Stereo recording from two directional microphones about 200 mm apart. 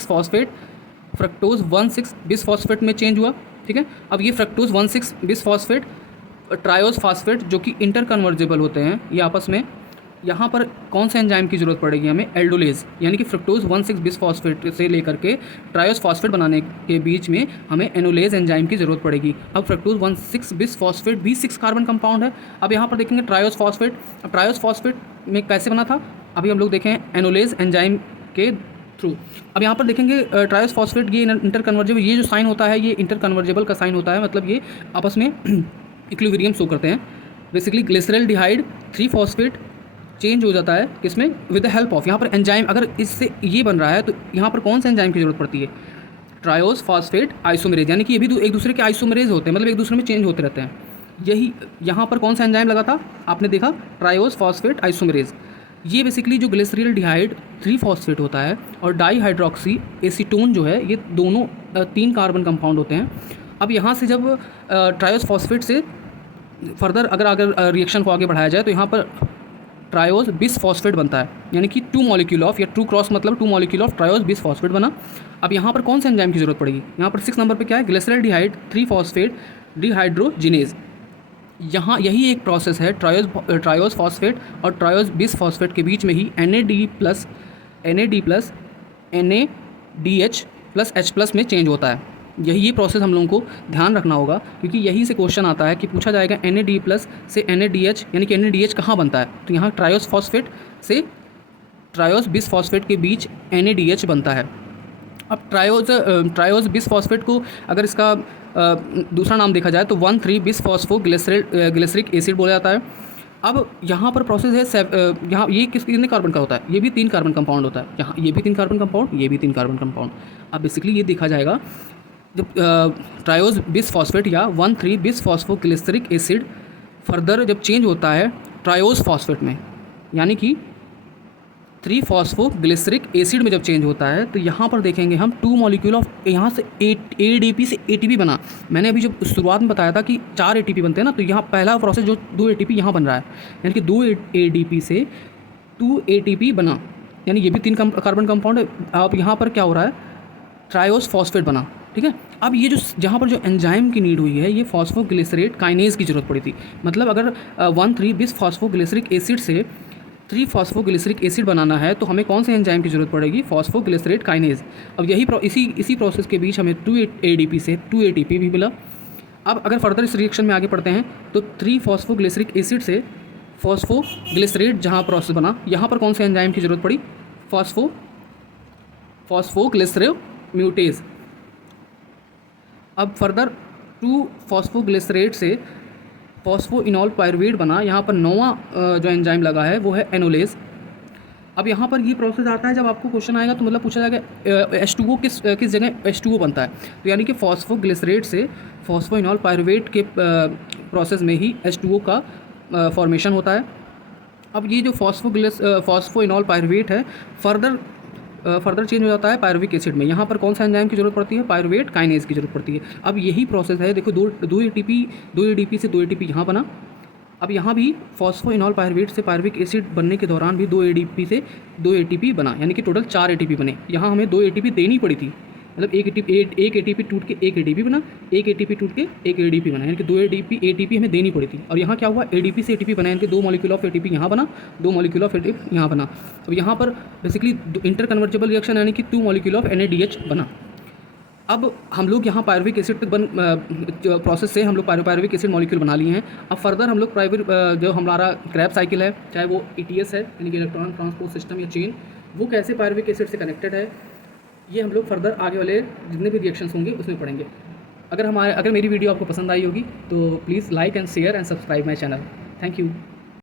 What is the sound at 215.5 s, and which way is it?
Speech, 60° left (ahead or behind).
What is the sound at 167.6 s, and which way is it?
Speech, 60° left (ahead or behind).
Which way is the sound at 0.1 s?
60° left (ahead or behind).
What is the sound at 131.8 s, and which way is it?
Speech, 60° left (ahead or behind).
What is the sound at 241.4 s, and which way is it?
A man's voice, 55° left (ahead or behind).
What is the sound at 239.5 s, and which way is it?
Speech, 55° left (ahead or behind).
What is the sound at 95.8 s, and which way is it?
Speech, 55° left (ahead or behind).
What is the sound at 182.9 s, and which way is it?
Speech, 60° left (ahead or behind).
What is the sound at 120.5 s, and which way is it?
Speech, 60° left (ahead or behind).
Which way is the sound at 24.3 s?
55° left (ahead or behind).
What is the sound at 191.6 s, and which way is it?
Speech, 55° left (ahead or behind).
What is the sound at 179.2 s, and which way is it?
Speech, 60° left (ahead or behind).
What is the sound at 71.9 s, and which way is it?
A man's voice, 60° left (ahead or behind).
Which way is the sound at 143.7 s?
60° left (ahead or behind).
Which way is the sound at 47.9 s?
60° left (ahead or behind).